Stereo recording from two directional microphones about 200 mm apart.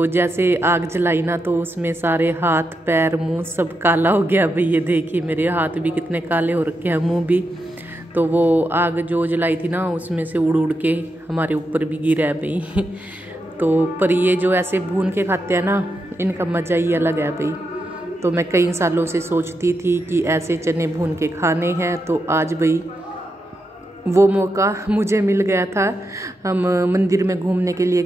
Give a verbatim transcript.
जैसे आग जलाई ना तो उसमें सारे हाथ पैर मुंह सब काला हो गया। भाई ये देखिए मेरे हाथ भी कितने काले हो रखे हैं, मुंह भी। तो वो आग जो जलाई थी ना उसमें से उड़ उड़ के हमारे ऊपर भी गिरा है भाई। तो पर ये जो ऐसे भून के खाते हैं ना इनका मज़ा ही अलग है भाई। तो मैं कई सालों से सोचती थी कि ऐसे चने भून के खाने हैं, तो आज भाई वो मौका मुझे मिल गया था। हम मंदिर में घूमने के लिए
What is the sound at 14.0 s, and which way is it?
A woman's voice, 10° right (ahead or behind).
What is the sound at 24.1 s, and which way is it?
A woman's voice, 10° right (ahead or behind).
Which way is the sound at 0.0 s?
10° right (ahead or behind).